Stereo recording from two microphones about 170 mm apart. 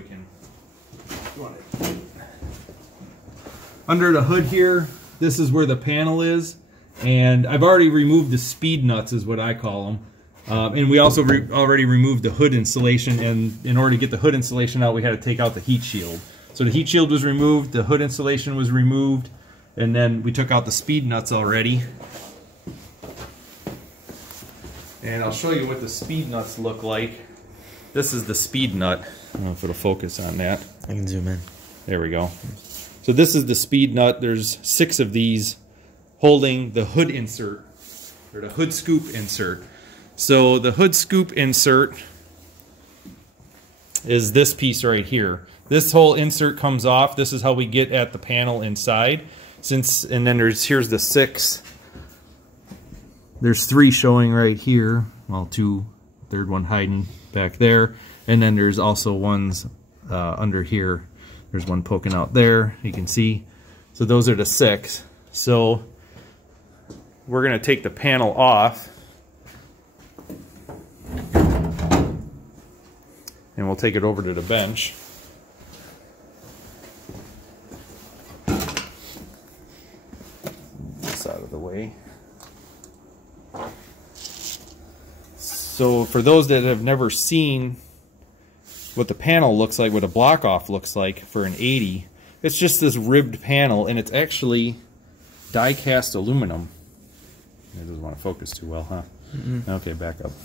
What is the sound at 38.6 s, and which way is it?
Speech, 80° right.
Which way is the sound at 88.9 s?
45° left (ahead or behind).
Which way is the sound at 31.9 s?
45° right (ahead or behind).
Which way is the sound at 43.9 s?
40° right (ahead or behind).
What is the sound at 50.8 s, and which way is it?
Speech, 15° left (ahead or behind).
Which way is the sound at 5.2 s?
30° right (ahead or behind).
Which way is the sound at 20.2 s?
45° right (ahead or behind).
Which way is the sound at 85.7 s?
45° left (ahead or behind).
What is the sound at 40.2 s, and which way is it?
Speech, 70° right (ahead or behind).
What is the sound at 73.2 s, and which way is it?
Speech, 15° left (ahead or behind).